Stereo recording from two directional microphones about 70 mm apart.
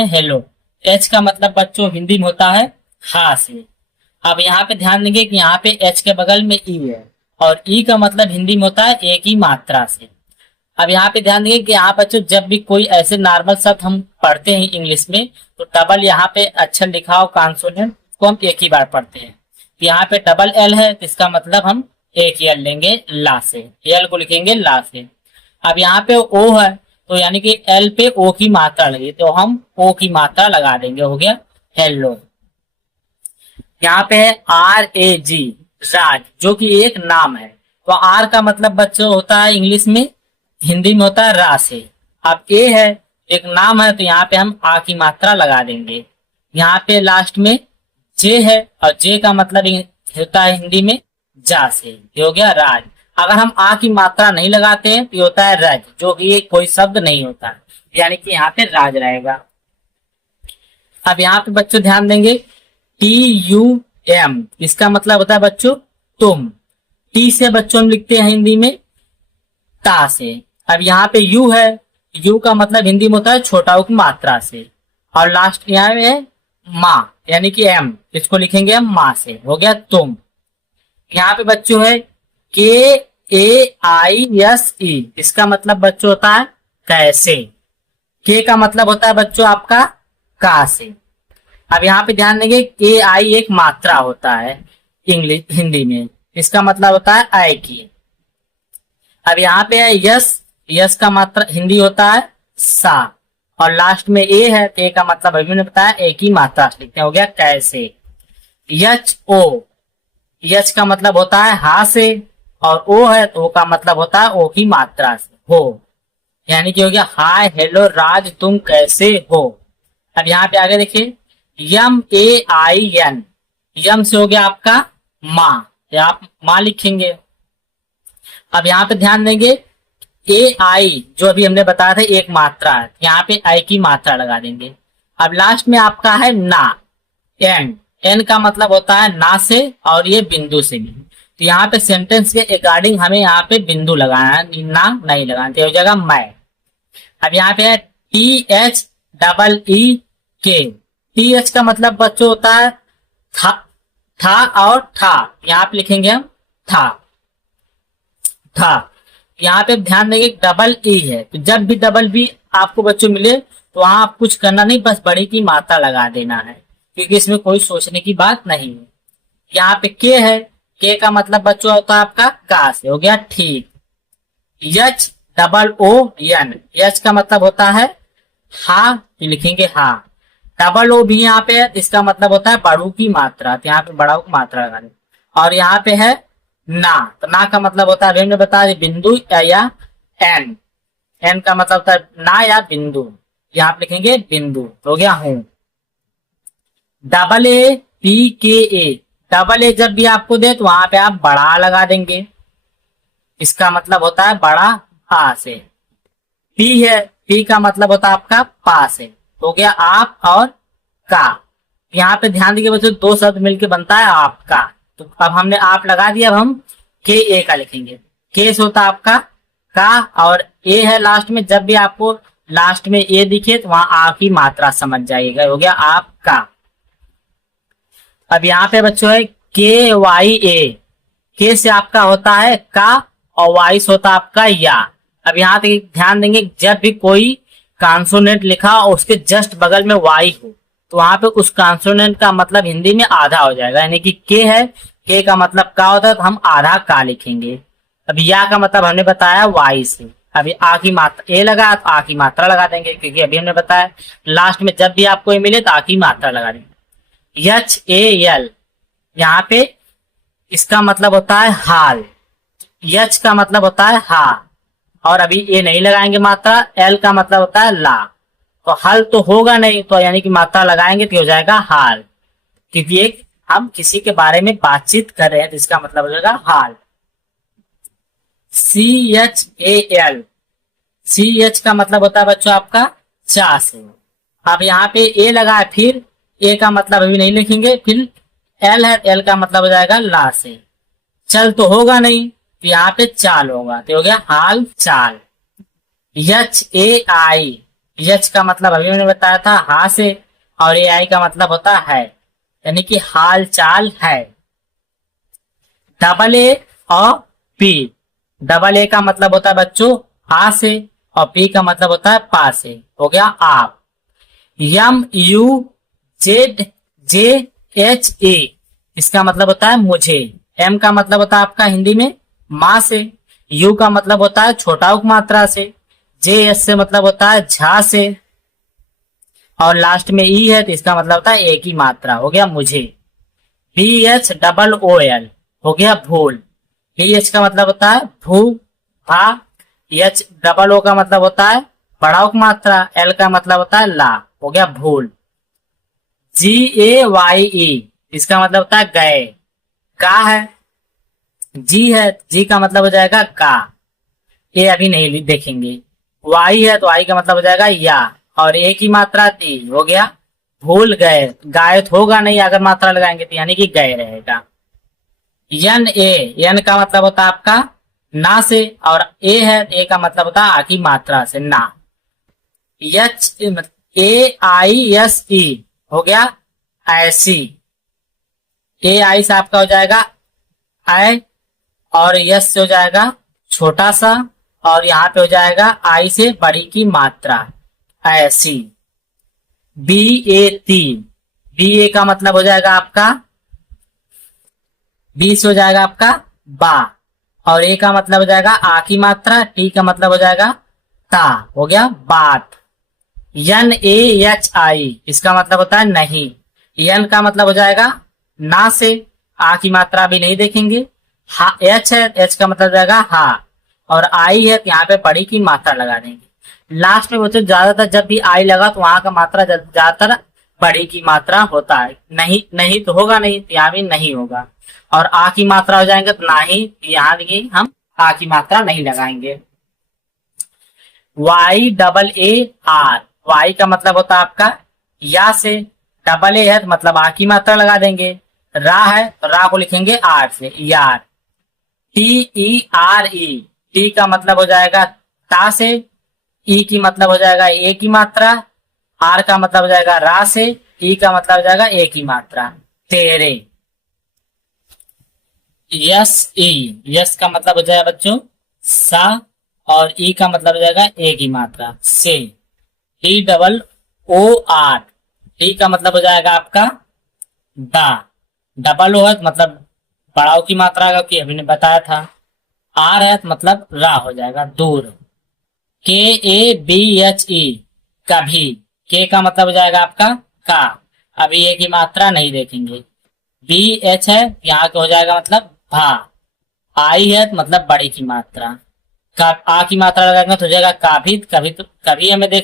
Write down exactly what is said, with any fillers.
Hello. H का मतलब बच्चों हिंदी में होता है हा से। अब यहाँ पे ध्यान देंगे कि यहाँ पे एच के बगल में ई है और ई का मतलब हिंदी में होता है एक ही मात्रा से। अब यहाँ पे ध्यान देंगे कि यहाँ बच्चों जब भी कोई ऐसे नॉर्मल शब्द हम पढ़ते हैं इंग्लिश में तो डबल यहाँ पे अक्षर लिखा हो कॉन्सोनेंट को हम एक ही बार पढ़ते हैं। यहाँ पे डबल एल है तो इसका मतलब हम एक एल लेंगे ला से, एल को लिखेंगे ला से। अब यहाँ पे ओ है तो यानी कि एल पे ओ की मात्रा लगी तो हम ओ की मात्रा लगा देंगे, हो गया हेलो। यहाँ पे है आर ए जी राज जो कि एक नाम है तो आर का मतलब बच्चों होता है इंग्लिश में, हिंदी में होता है रा से। अब ए है एक नाम है तो यहाँ पे हम आ की मात्रा लगा देंगे। यहाँ पे लास्ट में जे है और जे का मतलब होता है हिंदी में जा से, ये हो गया राज। अगर हम आ की मात्रा नहीं लगाते हैं तो ये होता है रज जो कि ये कोई शब्द नहीं होता, यानी कि यहाँ पे राज रहेगा। अब यहाँ पे बच्चों ध्यान देंगे टी यू एम इसका मतलब होता है बच्चों तुम। टी से बच्चों हम लिखते हैं हिंदी में ता से। अब यहाँ पे यू है, यू का मतलब हिंदी में होता है छोटा की मात्रा से। और लास्ट यहाँ में है माँ यानी कि एम, इसको लिखेंगे हम माँ से, हो गया तुम। यहाँ पे बच्चों है के ए आई एस ई इसका मतलब बच्चों होता है कैसे। के का मतलब होता है बच्चों आपका का से। अब यहाँ पे ध्यान देंगे ए आई एक मात्रा होता है इंग्लिश हिंदी में, इसका मतलब होता है आई की। अब यहाँ पे है यस, यस का मात्रा हिंदी होता है सा और लास्ट में ए है तो ए का मतलब अभी मैंने बताया एक ही मात्रा लिखते हैं, हो गया कैसे। यच ओ, यच का मतलब होता है हा से और ओ है तो ओ का मतलब होता है ओ की मात्रा से हो, यानी कि हो गया हाय हेलो राज तुम कैसे हो। अब यहाँ पे आगे देखिए यम ए आई एन, यम से हो गया आपका माँ, या आप माँ लिखेंगे। अब यहाँ पे ध्यान देंगे ए आई जो अभी हमने बताया था एक मात्रा है, यहाँ पे आई की मात्रा लगा देंगे। अब लास्ट में आपका है ना एन, एन का मतलब होता है ना से और ये बिंदु से भी, तो यहाँ पे सेंटेंस के अकॉर्डिंग हमें यहाँ पे बिंदु लगाना है, ना नहीं लगाना, हो जाएगा मैं। अब यहाँ पे है टी एच डबल ई के, टी एच का मतलब बच्चों होता है था, था और ठा, यहाँ पे लिखेंगे हम था था। यहाँ पे ध्यान देंगे डबल ई है तो जब भी डबल बी आपको बच्चों मिले तो वहां आप कुछ करना नहीं, बस बड़ी की मात्रा लगा देना है क्योंकि इसमें कोई सोचने की बात नहीं है। यहाँ पे के है, के का मतलब बच्चों होता है आपका का से, हो गया ठीक। यच डबल ओ एन, यच का मतलब होता है हा तो लिखेंगे हा, डबल ओ भी यहाँ पे इसका मतलब होता है बड़ू की मात्रा, तो यहाँ पे बड़ा की मात्रा लगा दें। और यहाँ पे है ना, तो ना का मतलब होता है हमने बताया बिंदु या एन, एन का मतलब होता है ना या बिंदु, यहाँ पे लिखेंगे बिंदु, हो गया हूं। डबल ए पी के ए, डबल ए जब भी आपको दे तो वहां पे आप बड़ा लगा देंगे, इसका मतलब होता है बड़ा आ से। पी है, पी का मतलब होता है आपका पा से, हो गया आप और का। यहाँ पे ध्यान दीजिए बच्चों दो शब्द मिलके बनता है आपका, तो अब हमने आप लगा दिया, अब हम के ए का लिखेंगे। के से होता है आपका का और ए है लास्ट में, जब भी आपको लास्ट में ए दिखे तो वहां आ की मात्रा समझ जाइएगा, हो गया आपका। अब यहाँ पे बच्चों है के वाई ए, के से आपका होता है का और वाई से होता है आपका या। अब यहाँ तक ध्यान देंगे जब भी कोई कॉन्सोनेंट लिखा और उसके जस्ट बगल में वाई हो तो वहां पे उस कॉन्सोनेंट का मतलब हिंदी में आधा हो जाएगा, यानी कि के है, के का मतलब का होता है तो हम आधा का लिखेंगे। अब या का मतलब हमने बताया वाई से, अभी आ की मात्रा ए लगा तो आ की मात्रा लगा देंगे क्योंकि अभी हमने बताया लास्ट में जब भी आपको मिले तो आ की मात्रा लगा देंगे। यच ए एल, यहाँ पे इसका मतलब होता है हाल, यच का मतलब होता है हा, और अभी ये नहीं लगाएंगे मात्रा, एल का मतलब होता है ला, तो हल तो होगा नहीं, तो यानी कि मात्रा लगाएंगे तो हो जाएगा हाल, क्योंकि एक हम किसी के बारे में बातचीत कर रहे हैं तो इसका मतलब हो जाएगा हाल। C H A L, C H का मतलब होता है बच्चों आपका चा से। अब यहाँ पे ए लगा है, फिर ए का मतलब अभी नहीं लिखेंगे, फिर एल है, एल का मतलब हो जाएगा ला से। चल तो होगा नहीं तो यहाँ पे चाल होगा, तो हो गया हाल चाल। यच ए आई, यच का मतलब अभी मैंने बताया था हा से, और ए आई का मतलब होता है, यानी कि हाल चाल है। डबल ए और पी, डबल ए का मतलब होता है बच्चों आ से, और पी का मतलब होता है पा से, हो गया आप। M U Z J H A, इसका मतलब होता है मुझे। एम का मतलब होता है आपका हिंदी में माँ से, यू का मतलब होता है छोटा उप मात्रा से, जे एस से मतलब होता है झा से, और लास्ट में ई है तो इसका मतलब होता है एक ही मात्रा, हो गया मुझे। B H double O L, हो गया भूल। बी एच का मतलब होता है भू भा, एच डबल ओ का मतलब होता है बड़ा उप मात्रा, एल का मतलब होता है ला, हो गया भूल। जी ए वाई ई, इसका मतलब होता है गए, का है, जी है, जी का मतलब हो जाएगा का, ये अभी नहीं देखेंगे। वाई है तो आई का मतलब हो जाएगा या, और एक ही मात्रा दी, हो गया भूल गए। गाय होगा नहीं अगर मात्रा लगाएंगे तो, यानी कि गए रहेगा। यन ए, यन का मतलब होता है आपका ना से, और ए है, ए का मतलब होता है आ की मात्रा से ना। यच ए आई एस ई, हो गया ऐसी, ए आई से आपका हो जाएगा आई, और यस से हो जाएगा छोटा सा, और यहाँ पे हो जाएगा आई से बड़ी की मात्रा ऐसी। बी ए ती, बी ए का मतलब हो जाएगा आपका, बी से हो जाएगा आपका बा, और ए का मतलब हो जाएगा आ की मात्रा, टी का मतलब हो जाएगा ता, हो गया बात। यन ए एच आई, इसका मतलब होता है नहीं, यन का मतलब हो जाएगा ना से, आ की मात्रा भी नहीं देखेंगे। हा एच है, एच का मतलब हो जाएगा हा, और आई है तो यहाँ पे बड़ी की मात्रा लगा देंगे। लास्ट में बच्चों ज्यादातर जब भी आई लगा तो वहां का मात्रा ज्यादातर बड़ी की मात्रा होता है, नहीं नहीं तो होगा नहीं, तो यहाँ भी नहीं होगा। और आ की मात्रा हो जाएंगे तो ना ही, यहाँ भी हम आ की मात्रा नहीं लगाएंगे। Y double A R, Y का मतलब होता है आपका या से, डबल ए है तो मतलब आ की मात्रा लगा देंगे। रा है तो रा को लिखेंगे आर से, यार। T E R E, T का मतलब हो जाएगा ता से, ई की मतलब हो जाएगा ए की मात्रा, आर का मतलब हो जाएगा रा से, ई का मतलब हो जाएगा ए की मात्रा, तेरे। यस ई, यस का मतलब हो जाएगा बच्चों सा, और ई का मतलब हो जाएगा ए की मात्रा से। D double O R, D का मतलब हो जाएगा आपका दा, डबल ओ है तो मतलब बड़ाओ की मात्रा का, कि अभी ने बताया था। आर है तो मतलब रा हो जाएगा दूर। के ए बी एच ई, कभी, के का मतलब हो जाएगा आपका का, अभी ए की मात्रा नहीं देखेंगे। बी एच है यहाँ का हो जाएगा मतलब भा, आई है तो मतलब बड़ी की मात्रा, का आ की मात्रा लगाएंगे तो हो जाएगा काभी, कभी तो कभी हमें देख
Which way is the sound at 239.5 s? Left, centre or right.
Left.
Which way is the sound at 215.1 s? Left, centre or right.
Left.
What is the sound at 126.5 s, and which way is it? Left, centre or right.
Speech, left.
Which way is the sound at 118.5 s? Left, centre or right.
Left.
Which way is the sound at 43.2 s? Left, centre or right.
Left.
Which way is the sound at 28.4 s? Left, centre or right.
Left.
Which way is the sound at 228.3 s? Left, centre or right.
Left.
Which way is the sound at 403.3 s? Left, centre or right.
Left.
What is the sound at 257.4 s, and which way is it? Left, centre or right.
Speech, left.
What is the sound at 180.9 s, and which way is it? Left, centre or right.
Speech, left.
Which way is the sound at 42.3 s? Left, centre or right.
Left.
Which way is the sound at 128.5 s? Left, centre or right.
Left.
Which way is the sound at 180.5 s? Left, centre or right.
Left.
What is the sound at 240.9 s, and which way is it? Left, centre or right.
Speech, left.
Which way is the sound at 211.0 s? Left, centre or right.
Left.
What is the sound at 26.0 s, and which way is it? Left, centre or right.
Speech, left.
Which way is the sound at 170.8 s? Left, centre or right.
Left.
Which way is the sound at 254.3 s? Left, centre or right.
Centre.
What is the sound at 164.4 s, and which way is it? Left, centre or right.
Speech, left.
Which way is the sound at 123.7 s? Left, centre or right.
Left.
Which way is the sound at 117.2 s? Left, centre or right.
Left.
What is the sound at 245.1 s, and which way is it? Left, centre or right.
Speech, left.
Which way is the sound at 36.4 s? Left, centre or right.
Left.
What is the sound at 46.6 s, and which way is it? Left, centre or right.
Speech, left.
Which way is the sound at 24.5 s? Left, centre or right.
Left.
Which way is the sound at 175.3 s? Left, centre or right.
Left.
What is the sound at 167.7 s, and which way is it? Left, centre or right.
Speech, left.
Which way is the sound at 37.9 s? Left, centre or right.
Left.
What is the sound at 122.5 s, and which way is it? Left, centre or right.
Speech, left.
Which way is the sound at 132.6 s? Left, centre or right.
Left.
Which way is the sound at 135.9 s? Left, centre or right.
Left.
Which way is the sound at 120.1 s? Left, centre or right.
Left.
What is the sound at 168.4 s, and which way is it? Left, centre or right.
Speech, left.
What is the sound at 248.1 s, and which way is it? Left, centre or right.
Speech, left.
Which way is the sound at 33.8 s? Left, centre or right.
Left.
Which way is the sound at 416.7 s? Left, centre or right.
Left.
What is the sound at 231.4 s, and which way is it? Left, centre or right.
Speech, left.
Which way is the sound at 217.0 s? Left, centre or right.
Left.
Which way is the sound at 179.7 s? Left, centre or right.
Left.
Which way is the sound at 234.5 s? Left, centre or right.
Centre.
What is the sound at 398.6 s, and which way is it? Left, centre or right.
Speech, left.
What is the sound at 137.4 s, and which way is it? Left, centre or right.
Speech, left.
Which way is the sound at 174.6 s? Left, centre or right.
Left.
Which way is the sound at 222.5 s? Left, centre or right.
Left.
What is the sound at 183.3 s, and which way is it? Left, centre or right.
Speech, left.